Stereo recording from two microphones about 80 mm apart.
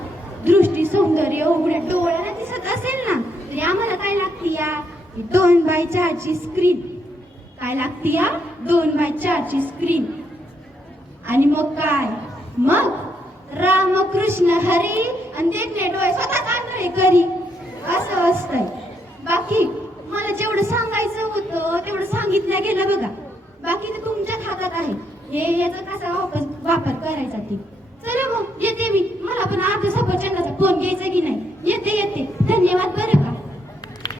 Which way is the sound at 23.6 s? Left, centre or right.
Right.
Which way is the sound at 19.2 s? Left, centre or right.
Right.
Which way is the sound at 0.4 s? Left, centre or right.
Right.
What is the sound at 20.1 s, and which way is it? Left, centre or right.
Child singing, right.